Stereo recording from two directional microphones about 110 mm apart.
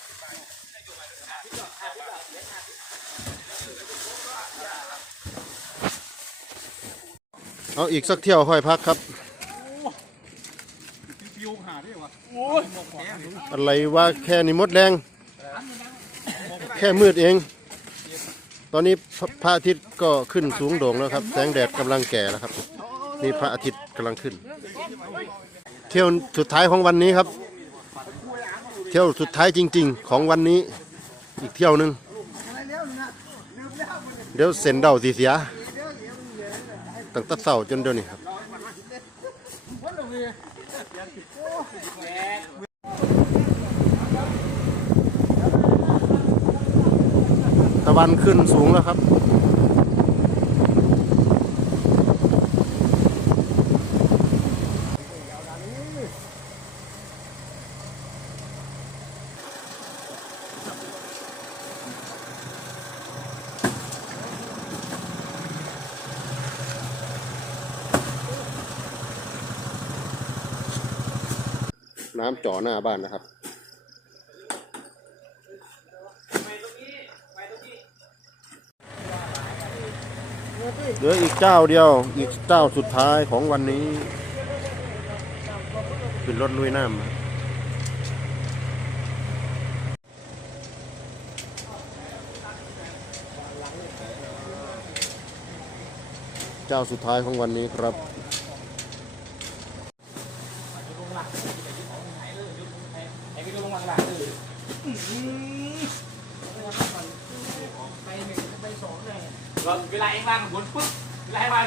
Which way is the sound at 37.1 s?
Centre (ahead or behind).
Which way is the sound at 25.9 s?
Centre (ahead or behind).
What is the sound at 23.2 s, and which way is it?
Speech, 5° right (ahead or behind).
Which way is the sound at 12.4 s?
30° left (ahead or behind).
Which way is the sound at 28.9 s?
Centre (ahead or behind).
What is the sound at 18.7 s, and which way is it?
Speech, 5° left (ahead or behind).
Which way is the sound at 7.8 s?
Centre (ahead or behind).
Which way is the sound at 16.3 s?
15° left (ahead or behind).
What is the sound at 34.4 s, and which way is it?
Speech, centre (ahead or behind).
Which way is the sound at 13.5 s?
10° left (ahead or behind).